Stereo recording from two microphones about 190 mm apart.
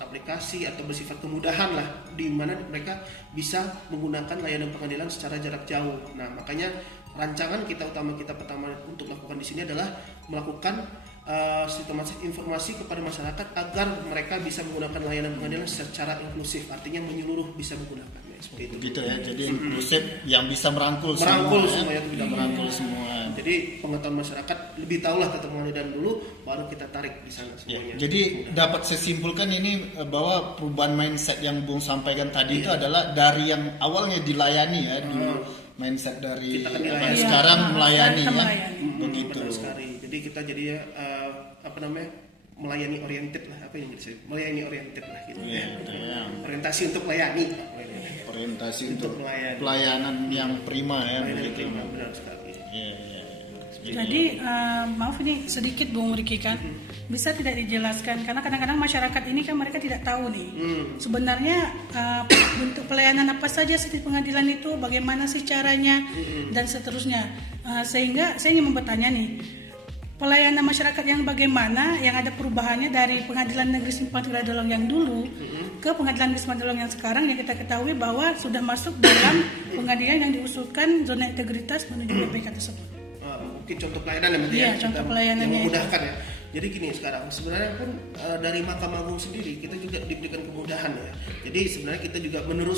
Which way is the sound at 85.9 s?
50° right (ahead or behind).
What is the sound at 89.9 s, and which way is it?
Speech, 50° right (ahead or behind).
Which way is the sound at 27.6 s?
30° left (ahead or behind).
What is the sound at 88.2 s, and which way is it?
Speech, 50° right (ahead or behind).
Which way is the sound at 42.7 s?
50° right (ahead or behind).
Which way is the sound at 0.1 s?
55° right (ahead or behind).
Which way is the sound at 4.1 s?
55° right (ahead or behind).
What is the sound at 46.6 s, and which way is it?
Speech, 55° right (ahead or behind).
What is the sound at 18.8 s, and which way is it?
A man's voice, 25° left (ahead or behind).